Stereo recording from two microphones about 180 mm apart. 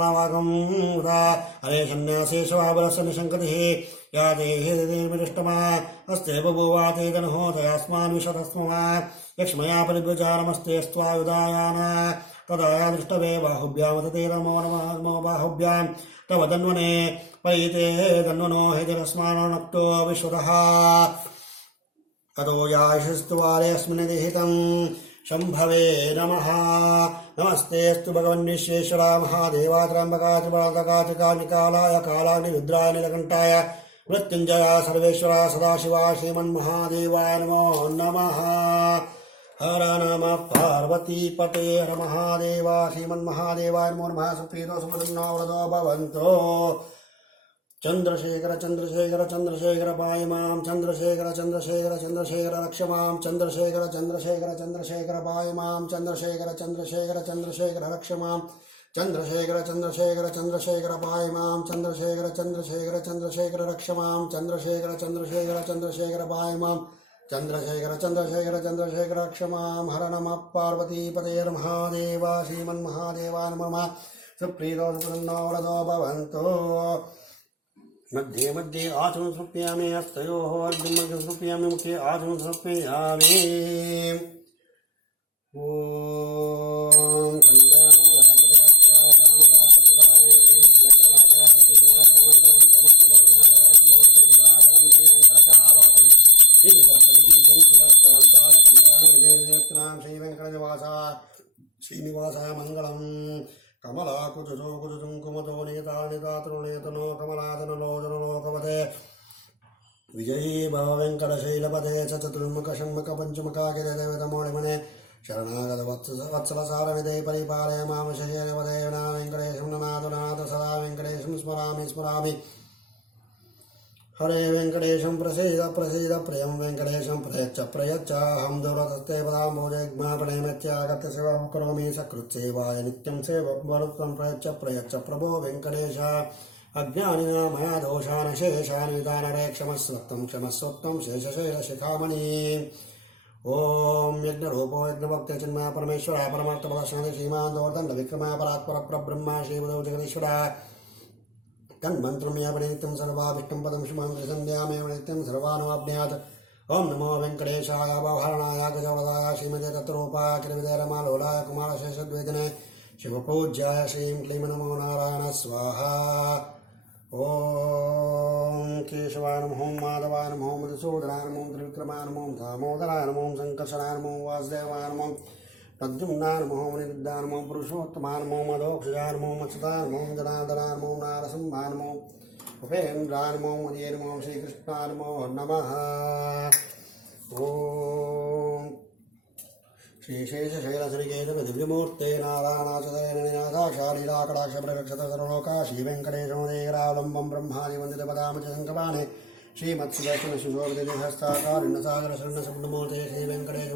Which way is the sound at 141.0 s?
30° left (ahead or behind).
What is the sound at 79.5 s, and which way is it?
Speech, 10° left (ahead or behind).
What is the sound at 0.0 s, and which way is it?
Speech, 35° left (ahead or behind).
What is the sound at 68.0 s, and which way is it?
Mantra, 30° left (ahead or behind).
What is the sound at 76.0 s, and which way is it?
Mantra, 25° left (ahead or behind).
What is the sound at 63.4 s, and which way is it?
A man's voice, 30° left (ahead or behind).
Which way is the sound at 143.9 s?
35° left (ahead or behind).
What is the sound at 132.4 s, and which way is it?
Mantra, 35° left (ahead or behind).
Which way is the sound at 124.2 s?
30° left (ahead or behind).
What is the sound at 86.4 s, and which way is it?
Mantra, 30° left (ahead or behind).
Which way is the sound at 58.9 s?
30° left (ahead or behind).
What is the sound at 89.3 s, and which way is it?
Bell, 25° left (ahead or behind).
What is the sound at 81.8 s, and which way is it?
Speech, 15° left (ahead or behind).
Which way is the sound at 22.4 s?
40° left (ahead or behind).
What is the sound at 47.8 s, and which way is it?
A man's voice, 30° left (ahead or behind).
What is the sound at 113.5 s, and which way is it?
Mantra, 30° left (ahead or behind).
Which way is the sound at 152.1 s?
30° left (ahead or behind).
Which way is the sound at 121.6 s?
30° left (ahead or behind).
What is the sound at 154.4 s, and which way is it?
Speech, 30° left (ahead or behind).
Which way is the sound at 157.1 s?
30° left (ahead or behind).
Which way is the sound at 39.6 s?
30° left (ahead or behind).